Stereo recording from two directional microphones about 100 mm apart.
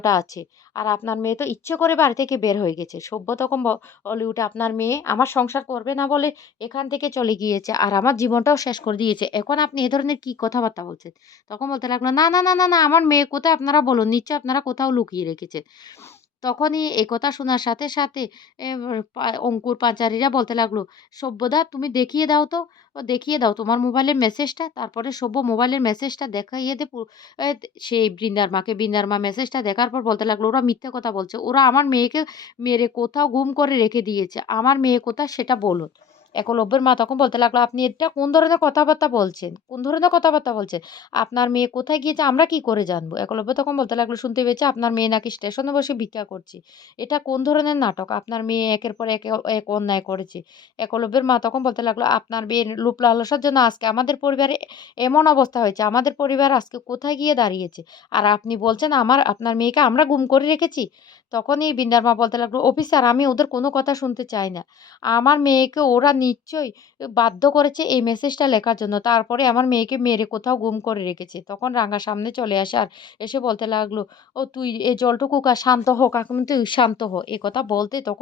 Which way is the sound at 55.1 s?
35° left (ahead or behind).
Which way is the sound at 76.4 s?
40° left (ahead or behind).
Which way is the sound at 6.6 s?
45° left (ahead or behind).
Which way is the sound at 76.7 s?
55° left (ahead or behind).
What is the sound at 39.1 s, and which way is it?
A woman's voice, 40° left (ahead or behind).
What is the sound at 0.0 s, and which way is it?
A woman's voice, 35° left (ahead or behind).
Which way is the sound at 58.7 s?
45° left (ahead or behind).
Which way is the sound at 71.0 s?
45° left (ahead or behind).